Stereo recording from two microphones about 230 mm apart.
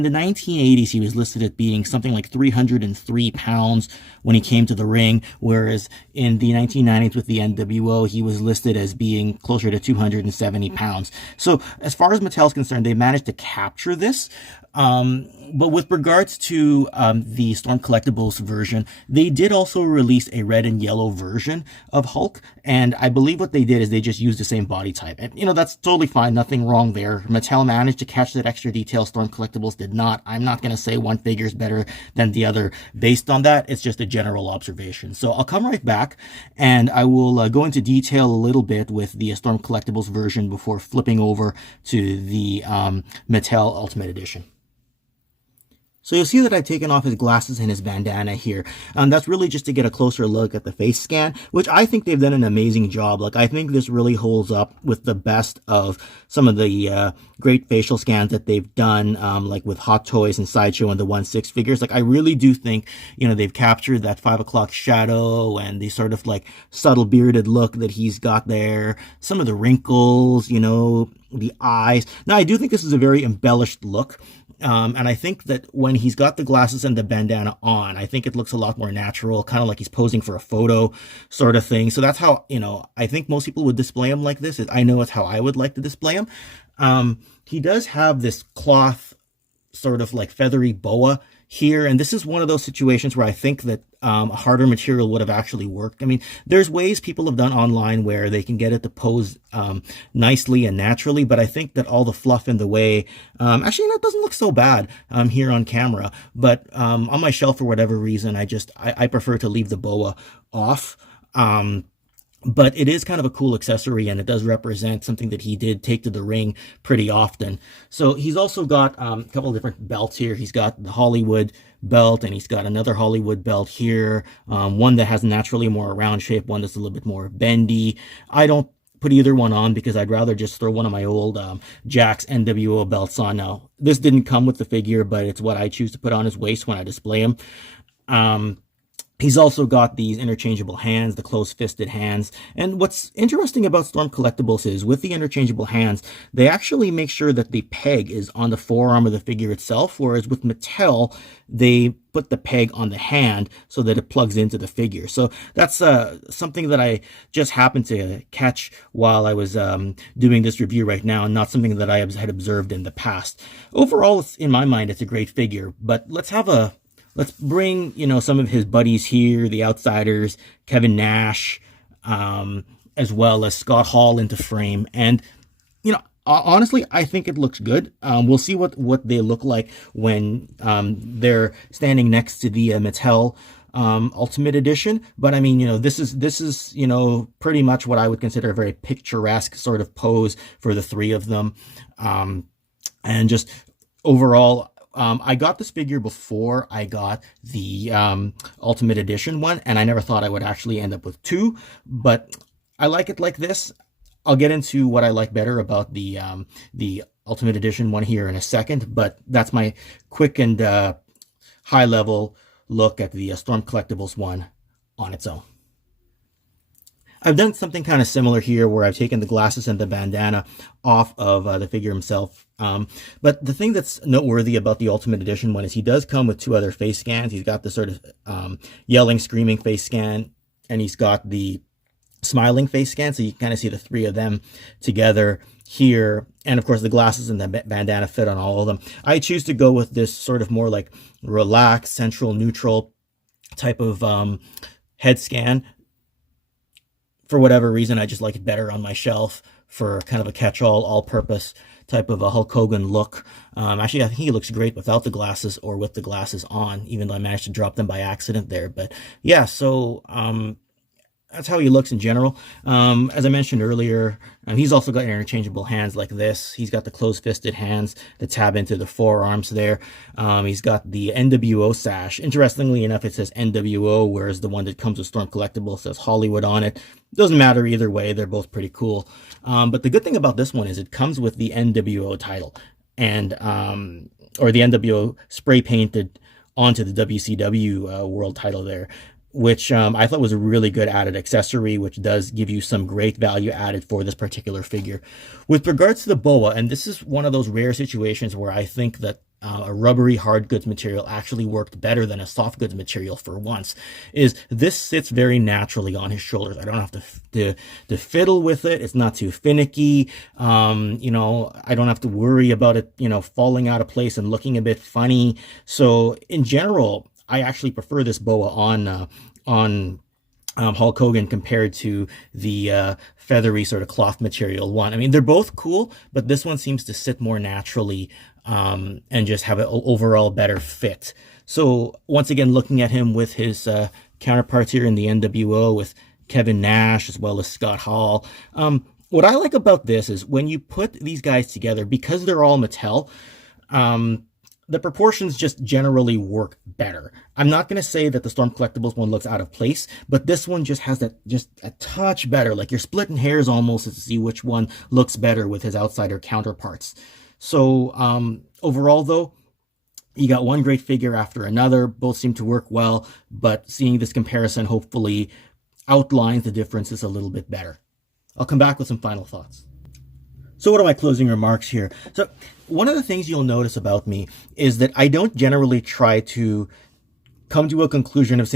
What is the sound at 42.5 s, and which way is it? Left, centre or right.
Speech, left.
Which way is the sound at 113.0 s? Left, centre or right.
Left.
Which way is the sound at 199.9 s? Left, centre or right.
Left.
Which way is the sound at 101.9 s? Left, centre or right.
Left.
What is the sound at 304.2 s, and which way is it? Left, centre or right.
Speech, left.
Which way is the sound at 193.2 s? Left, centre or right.
Left.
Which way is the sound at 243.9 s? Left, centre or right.
Left.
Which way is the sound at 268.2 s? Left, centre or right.
Left.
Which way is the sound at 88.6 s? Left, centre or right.
Left.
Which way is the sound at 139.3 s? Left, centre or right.
Left.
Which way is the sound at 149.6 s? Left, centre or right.
Left.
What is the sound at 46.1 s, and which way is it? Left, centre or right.
Speech, left.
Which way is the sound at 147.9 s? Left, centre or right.
Left.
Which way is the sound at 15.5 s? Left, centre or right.
Left.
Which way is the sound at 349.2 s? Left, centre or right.
Left.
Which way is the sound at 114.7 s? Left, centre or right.
Left.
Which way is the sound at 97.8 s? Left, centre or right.
Left.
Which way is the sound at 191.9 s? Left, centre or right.
Left.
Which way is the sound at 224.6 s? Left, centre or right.
Left.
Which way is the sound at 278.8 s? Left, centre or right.
Left.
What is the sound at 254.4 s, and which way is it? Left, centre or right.
Speech, left.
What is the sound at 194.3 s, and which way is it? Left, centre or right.
Speech, left.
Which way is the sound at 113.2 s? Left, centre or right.
Left.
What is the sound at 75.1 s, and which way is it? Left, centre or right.
Speech, left.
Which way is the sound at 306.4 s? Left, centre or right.
Left.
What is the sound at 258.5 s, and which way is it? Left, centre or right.
Speech, left.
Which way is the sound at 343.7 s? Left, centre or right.
Left.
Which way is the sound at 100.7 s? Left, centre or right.
Left.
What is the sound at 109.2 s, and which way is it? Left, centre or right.
Speech, left.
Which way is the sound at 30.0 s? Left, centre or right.
Left.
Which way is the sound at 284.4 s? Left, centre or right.
Left.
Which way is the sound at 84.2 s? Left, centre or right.
Left.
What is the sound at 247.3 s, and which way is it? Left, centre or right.
Speech, left.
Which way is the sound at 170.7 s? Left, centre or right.
Left.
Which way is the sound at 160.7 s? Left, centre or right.
Left.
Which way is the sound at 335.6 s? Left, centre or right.
Left.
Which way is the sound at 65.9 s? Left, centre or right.
Left.